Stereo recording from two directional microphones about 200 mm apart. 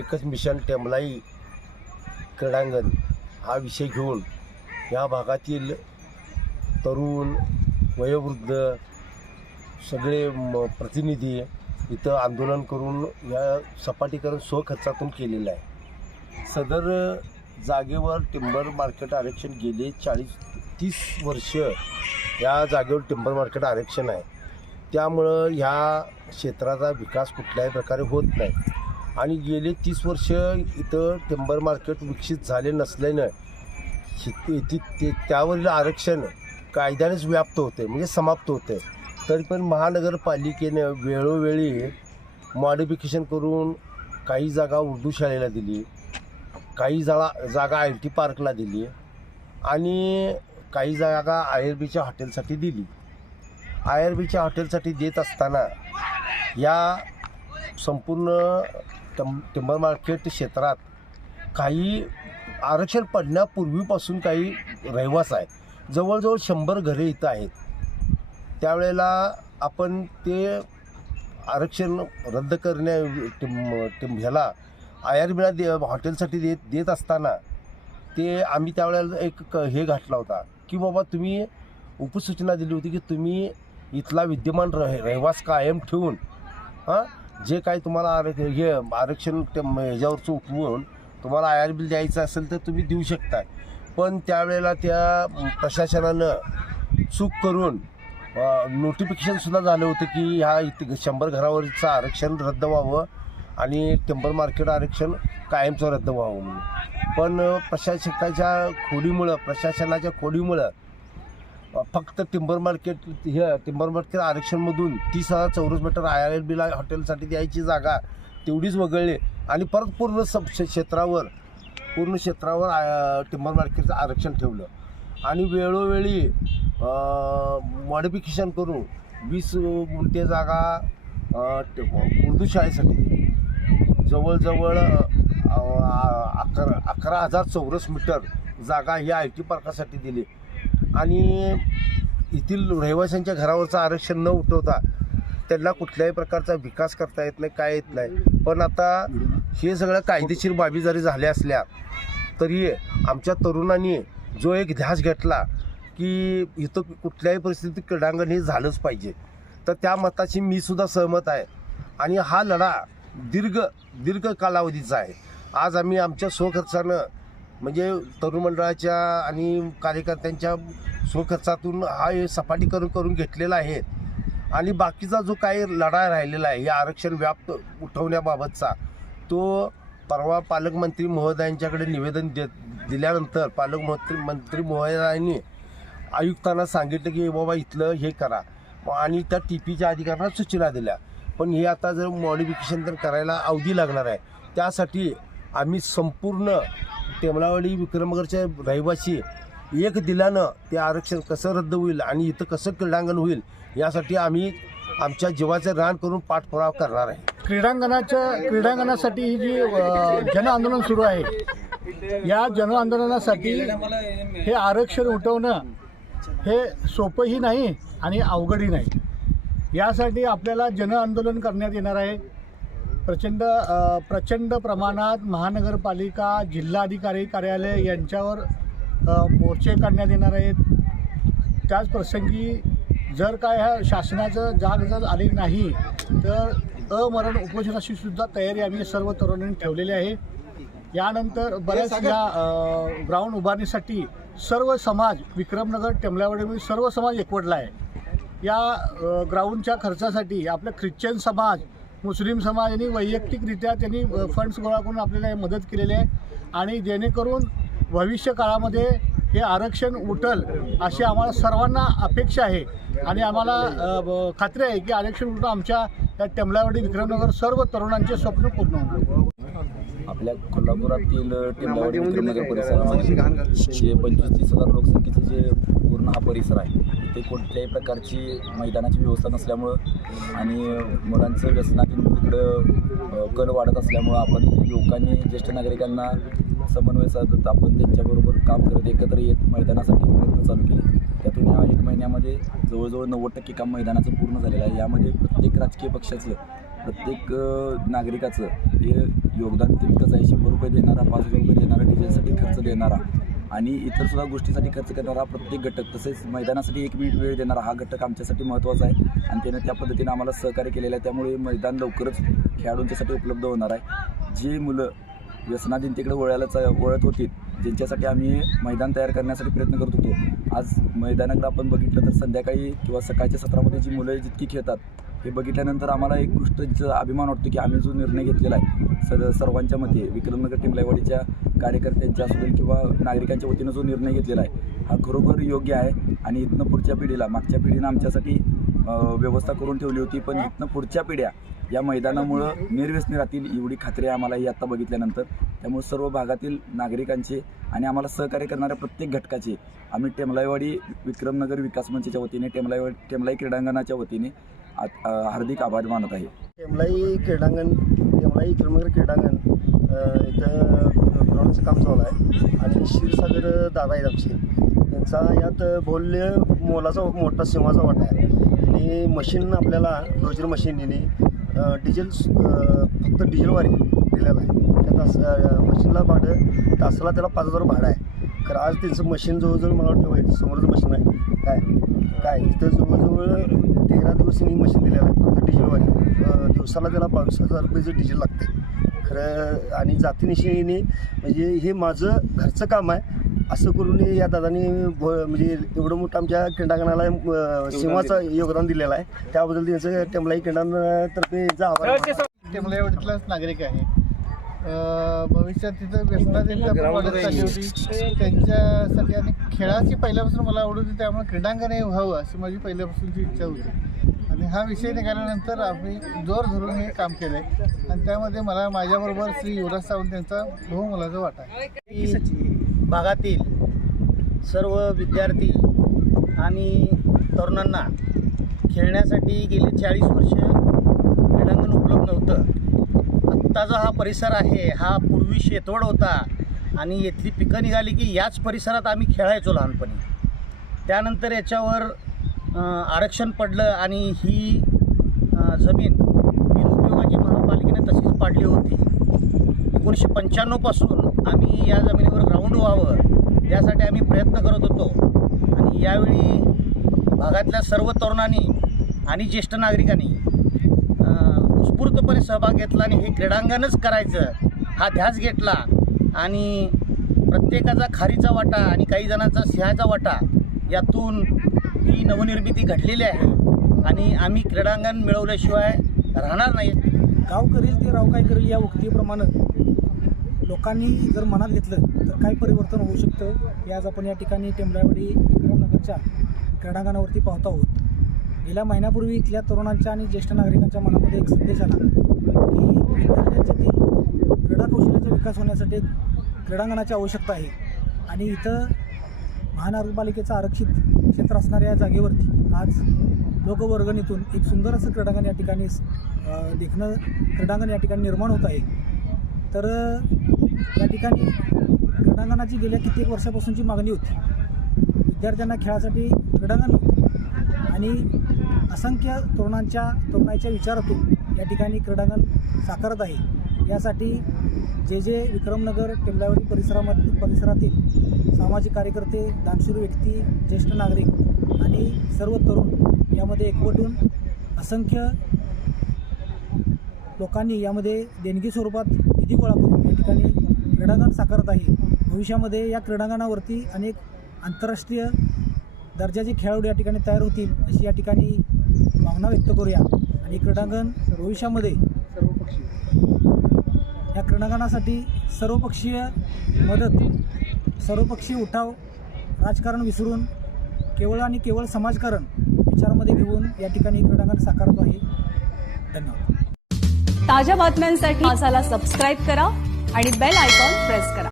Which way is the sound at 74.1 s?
Centre (ahead or behind).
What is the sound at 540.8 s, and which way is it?
Speech, 15° left (ahead or behind).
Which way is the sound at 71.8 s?
Centre (ahead or behind).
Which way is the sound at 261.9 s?
Centre (ahead or behind).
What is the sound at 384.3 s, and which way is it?
Speech, 5° left (ahead or behind).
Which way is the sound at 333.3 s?
10° right (ahead or behind).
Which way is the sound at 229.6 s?
5° right (ahead or behind).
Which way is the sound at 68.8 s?
5° right (ahead or behind).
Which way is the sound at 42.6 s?
Centre (ahead or behind).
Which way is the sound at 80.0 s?
10° right (ahead or behind).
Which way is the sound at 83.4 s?
5° right (ahead or behind).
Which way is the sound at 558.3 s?
10° left (ahead or behind).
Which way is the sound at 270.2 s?
5° right (ahead or behind).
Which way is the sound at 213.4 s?
50° right (ahead or behind).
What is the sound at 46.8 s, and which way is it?
Speech, 5° right (ahead or behind).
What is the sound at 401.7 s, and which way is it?
Speech, 15° left (ahead or behind).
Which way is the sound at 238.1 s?
5° right (ahead or behind).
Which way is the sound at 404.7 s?
5° right (ahead or behind).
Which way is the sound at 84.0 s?
25° right (ahead or behind).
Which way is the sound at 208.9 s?
25° right (ahead or behind).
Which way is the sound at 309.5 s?
10° right (ahead or behind).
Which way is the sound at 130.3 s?
5° right (ahead or behind).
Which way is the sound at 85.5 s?
30° right (ahead or behind).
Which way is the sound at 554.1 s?
15° left (ahead or behind).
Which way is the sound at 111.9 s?
5° right (ahead or behind).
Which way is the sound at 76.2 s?
20° right (ahead or behind).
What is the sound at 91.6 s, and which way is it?
Speech, 25° right (ahead or behind).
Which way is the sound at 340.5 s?
10° right (ahead or behind).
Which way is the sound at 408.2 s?
Centre (ahead or behind).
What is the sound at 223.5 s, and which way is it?
A man's voice, 10° right (ahead or behind).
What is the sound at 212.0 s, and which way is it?
Speech, 5° left (ahead or behind).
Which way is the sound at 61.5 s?
25° right (ahead or behind).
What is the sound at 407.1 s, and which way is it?
Speech, 60° right (ahead or behind).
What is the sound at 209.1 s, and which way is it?
Speech, centre (ahead or behind).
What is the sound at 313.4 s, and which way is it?
Speech, 10° right (ahead or behind).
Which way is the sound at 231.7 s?
5° right (ahead or behind).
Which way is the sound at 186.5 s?
Centre (ahead or behind).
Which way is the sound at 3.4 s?
Centre (ahead or behind).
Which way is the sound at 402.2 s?
5° right (ahead or behind).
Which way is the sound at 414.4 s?
Centre (ahead or behind).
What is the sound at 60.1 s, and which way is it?
A man's voice, 25° right (ahead or behind).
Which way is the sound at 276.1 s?
Centre (ahead or behind).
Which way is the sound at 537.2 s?
15° left (ahead or behind).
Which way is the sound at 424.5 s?
Centre (ahead or behind).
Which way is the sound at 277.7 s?
25° right (ahead or behind).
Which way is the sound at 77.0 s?
20° right (ahead or behind).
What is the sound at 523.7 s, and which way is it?
Speech, 15° left (ahead or behind).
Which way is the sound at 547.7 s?
15° left (ahead or behind).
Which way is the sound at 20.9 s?
25° right (ahead or behind).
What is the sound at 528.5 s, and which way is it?
Speech, 15° left (ahead or behind).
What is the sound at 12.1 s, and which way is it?
Speech, 5° right (ahead or behind).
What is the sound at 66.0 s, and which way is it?
Speech, 5° right (ahead or behind).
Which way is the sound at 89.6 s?
Centre (ahead or behind).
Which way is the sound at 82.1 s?
10° right (ahead or behind).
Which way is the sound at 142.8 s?
5° right (ahead or behind).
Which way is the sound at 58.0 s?
5° right (ahead or behind).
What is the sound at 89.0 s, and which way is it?
Speech, 25° right (ahead or behind).